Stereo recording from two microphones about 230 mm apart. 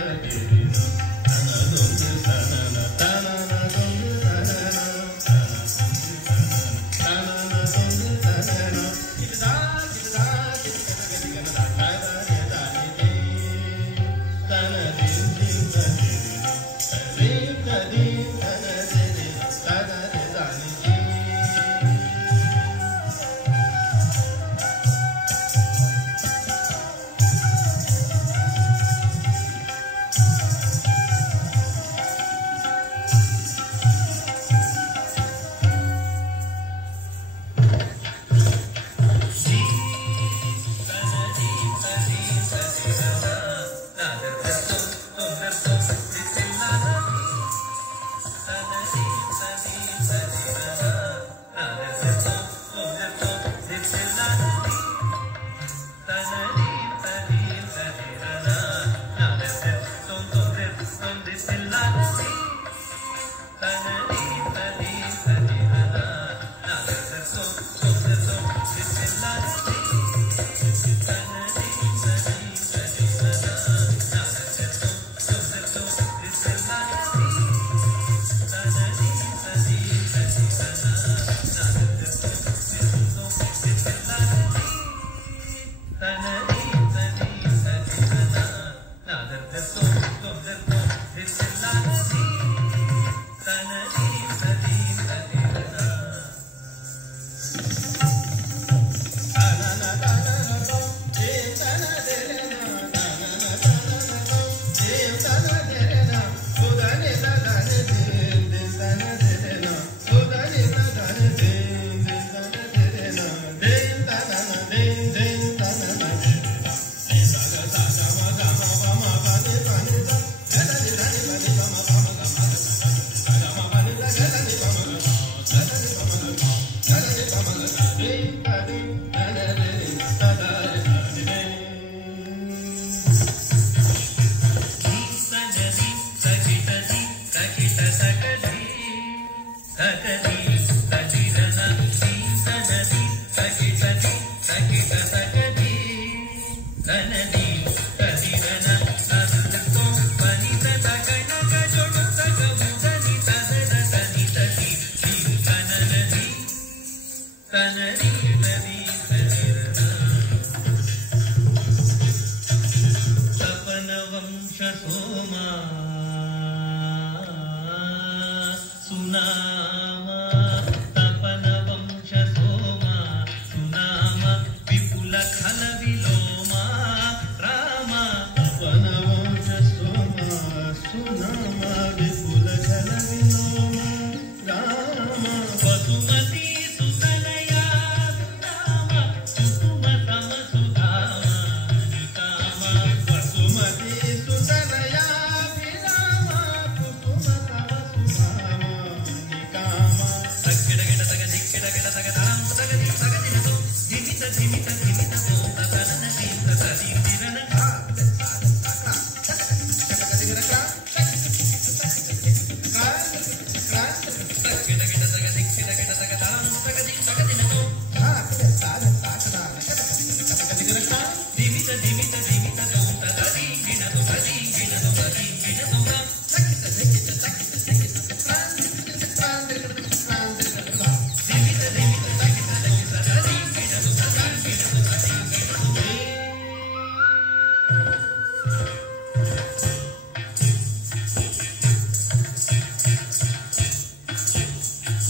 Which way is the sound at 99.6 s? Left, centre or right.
Centre.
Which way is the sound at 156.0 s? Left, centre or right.
Left.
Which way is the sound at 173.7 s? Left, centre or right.
Left.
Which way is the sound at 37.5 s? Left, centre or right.
Left.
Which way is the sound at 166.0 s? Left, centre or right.
Left.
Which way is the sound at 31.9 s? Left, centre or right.
Left.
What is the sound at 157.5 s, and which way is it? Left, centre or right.
Music, left.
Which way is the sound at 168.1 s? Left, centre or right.
Left.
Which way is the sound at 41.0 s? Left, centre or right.
Left.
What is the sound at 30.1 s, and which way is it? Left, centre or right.
Music, left.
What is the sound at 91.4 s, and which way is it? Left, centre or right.
Music, centre.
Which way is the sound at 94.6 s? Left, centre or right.
Centre.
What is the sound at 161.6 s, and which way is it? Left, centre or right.
Music, left.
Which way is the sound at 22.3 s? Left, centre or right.
Left.